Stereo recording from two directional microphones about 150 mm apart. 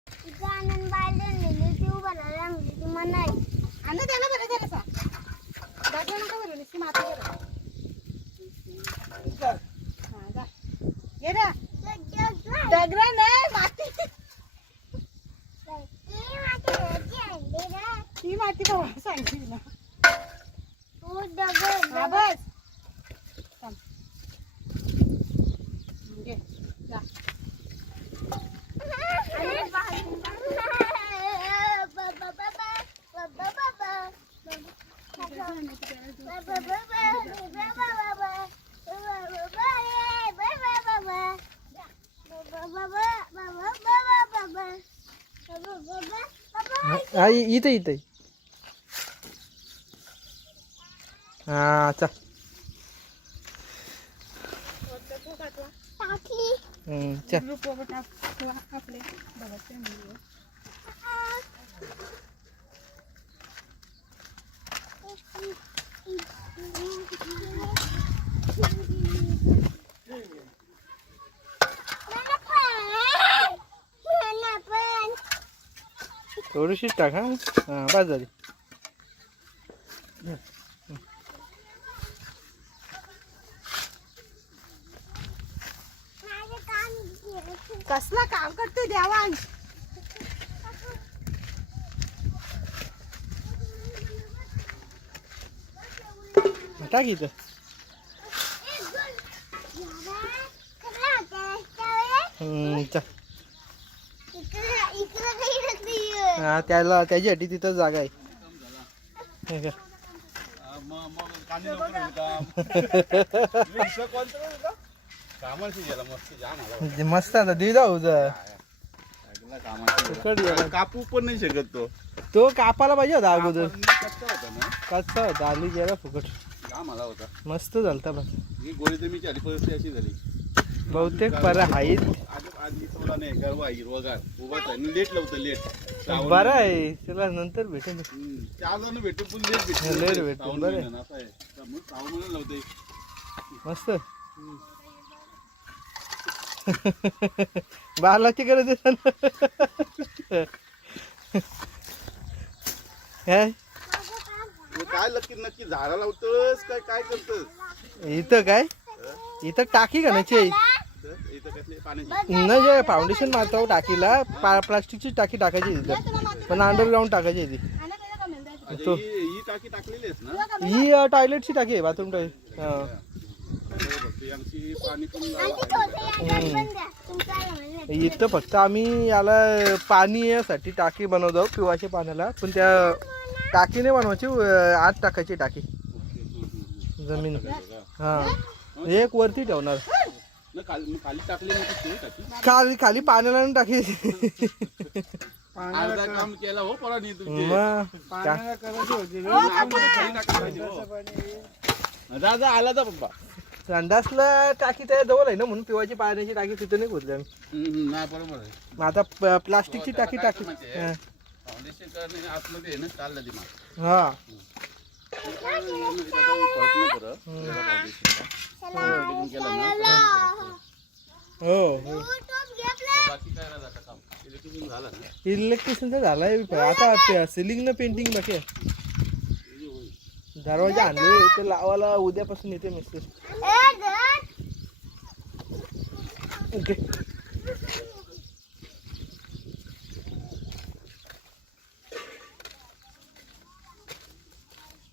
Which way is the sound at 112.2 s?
30° right (ahead or behind).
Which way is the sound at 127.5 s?
40° right (ahead or behind).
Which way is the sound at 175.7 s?
10° right (ahead or behind).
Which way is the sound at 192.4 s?
50° right (ahead or behind).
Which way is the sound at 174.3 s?
30° right (ahead or behind).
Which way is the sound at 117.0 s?
20° right (ahead or behind).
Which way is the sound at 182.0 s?
30° right (ahead or behind).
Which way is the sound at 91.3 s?
75° left (ahead or behind).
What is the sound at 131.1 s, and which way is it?
Speech, 50° right (ahead or behind).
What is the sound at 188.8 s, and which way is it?
Speech, 55° right (ahead or behind).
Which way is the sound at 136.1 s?
55° right (ahead or behind).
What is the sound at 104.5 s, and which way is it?
Children playing, 35° right (ahead or behind).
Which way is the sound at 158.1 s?
50° right (ahead or behind).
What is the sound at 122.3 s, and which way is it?
Speech, 60° right (ahead or behind).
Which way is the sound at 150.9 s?
45° right (ahead or behind).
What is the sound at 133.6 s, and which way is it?
Speech, 60° right (ahead or behind).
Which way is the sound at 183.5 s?
30° right (ahead or behind).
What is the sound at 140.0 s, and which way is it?
Speech, 55° right (ahead or behind).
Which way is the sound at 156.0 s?
30° right (ahead or behind).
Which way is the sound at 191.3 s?
30° right (ahead or behind).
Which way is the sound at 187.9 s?
35° right (ahead or behind).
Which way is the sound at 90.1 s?
80° left.